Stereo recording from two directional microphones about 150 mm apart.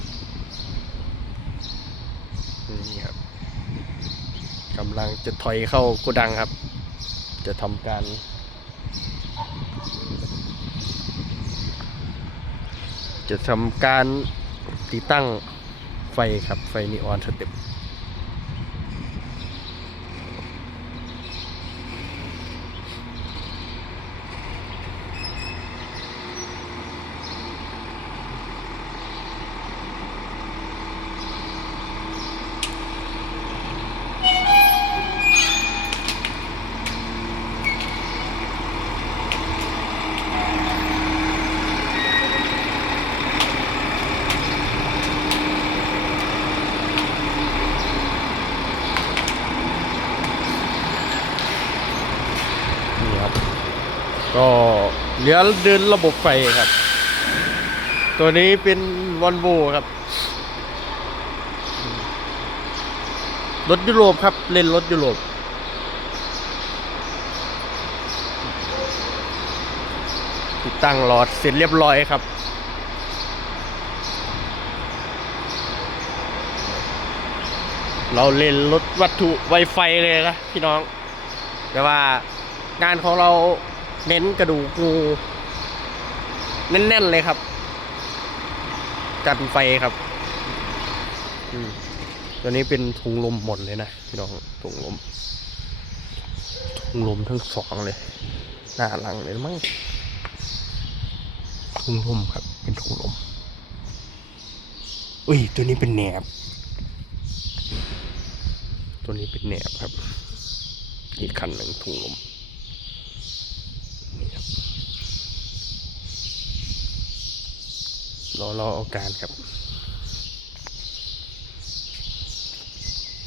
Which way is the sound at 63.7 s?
25° right (ahead or behind).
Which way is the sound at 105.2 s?
55° right (ahead or behind).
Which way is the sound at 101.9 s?
10° right (ahead or behind).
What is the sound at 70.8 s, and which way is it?
Speech, 15° right (ahead or behind).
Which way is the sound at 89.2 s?
20° right (ahead or behind).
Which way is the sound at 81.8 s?
20° right (ahead or behind).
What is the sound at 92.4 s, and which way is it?
Speech, 20° right (ahead or behind).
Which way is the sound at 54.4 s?
35° right (ahead or behind).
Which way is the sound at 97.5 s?
15° right (ahead or behind).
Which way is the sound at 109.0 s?
15° right (ahead or behind).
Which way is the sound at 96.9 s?
35° right (ahead or behind).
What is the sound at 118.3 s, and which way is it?
Speech, 20° right (ahead or behind).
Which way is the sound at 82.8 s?
20° right (ahead or behind).